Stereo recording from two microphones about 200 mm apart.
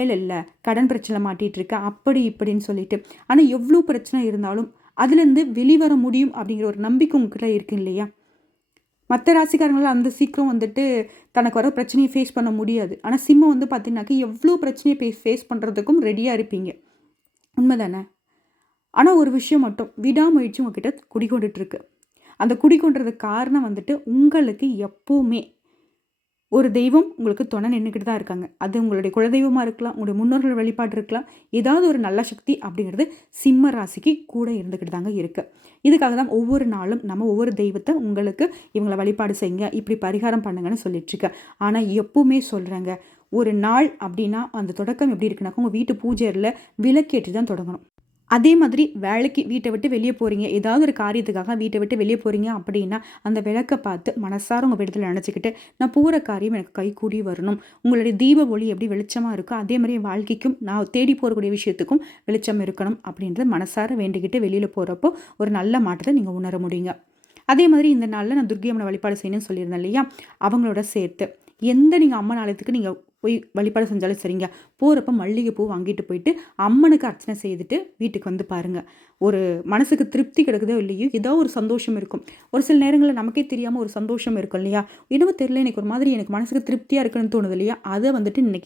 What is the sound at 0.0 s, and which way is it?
Speech, 10° right (ahead or behind).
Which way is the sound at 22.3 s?
10° right (ahead or behind).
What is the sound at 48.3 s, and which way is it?
Speech, 5° left (ahead or behind).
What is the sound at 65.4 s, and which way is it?
A woman's voice, 5° right (ahead or behind).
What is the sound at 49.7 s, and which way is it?
A woman's voice, 10° right (ahead or behind).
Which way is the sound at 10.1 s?
45° right (ahead or behind).